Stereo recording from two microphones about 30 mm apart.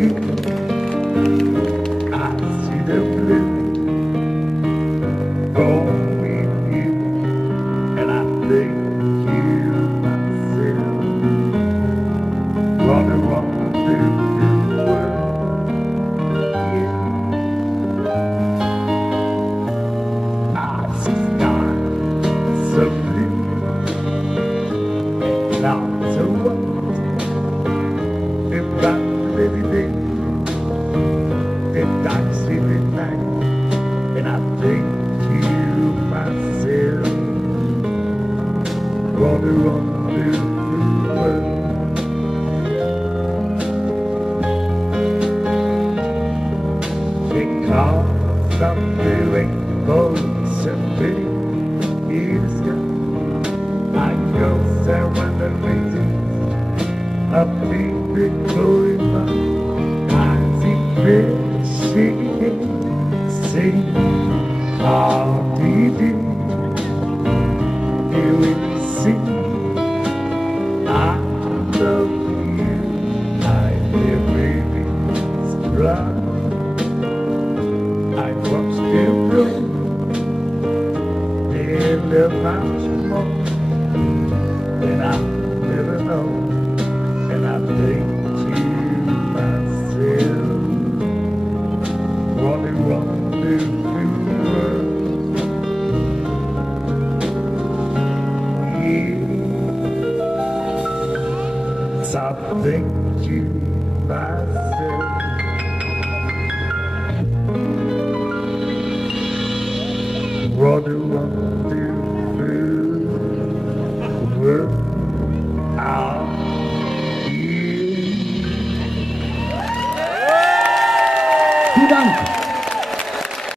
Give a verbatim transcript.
I see them living going here, and I think to myself, wonder what this world is. I see stars so blue and clouds so white, and bright baby day, and dark sleepy night, and I think to myself, wonder what this world. Because of the rainbows and pretty is gone, I go there when the raisins a big, big blowing up. I see fish sing, how did it? You will see, I love you, I hear babies cry. I watch them grow, they live much more than I never know. And I think to myself, what a wonderful world. Yes, I think to myself. What a wonderful world out here. Vielen Dank.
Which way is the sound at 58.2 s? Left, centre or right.
Centre.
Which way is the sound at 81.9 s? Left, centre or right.
Centre.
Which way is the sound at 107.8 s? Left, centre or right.
Centre.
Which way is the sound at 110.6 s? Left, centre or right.
Centre.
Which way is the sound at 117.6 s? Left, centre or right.
Centre.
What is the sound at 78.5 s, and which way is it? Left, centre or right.
Music, centre.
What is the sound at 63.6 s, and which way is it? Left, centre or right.
Music, centre.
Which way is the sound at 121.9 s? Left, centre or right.
Centre.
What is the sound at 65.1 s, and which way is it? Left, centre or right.
Music, centre.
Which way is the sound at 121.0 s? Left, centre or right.
Centre.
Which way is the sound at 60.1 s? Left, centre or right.
Centre.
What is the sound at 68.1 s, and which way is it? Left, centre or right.
Music, centre.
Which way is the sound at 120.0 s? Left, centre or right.
Centre.